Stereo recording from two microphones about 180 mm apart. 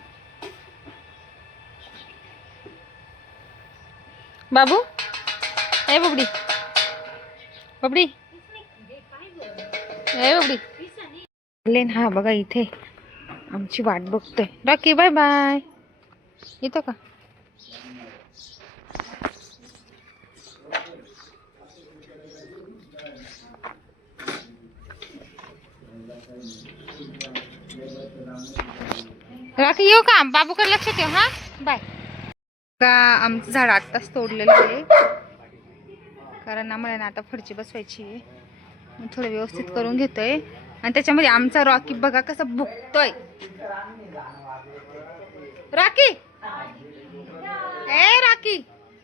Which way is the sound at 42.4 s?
35° left (ahead or behind).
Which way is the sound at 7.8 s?
Centre (ahead or behind).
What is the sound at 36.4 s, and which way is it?
A woman's voice, 10° left (ahead or behind).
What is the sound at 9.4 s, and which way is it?
Music, 45° left (ahead or behind).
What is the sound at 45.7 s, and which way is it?
A woman's voice, 10° left (ahead or behind).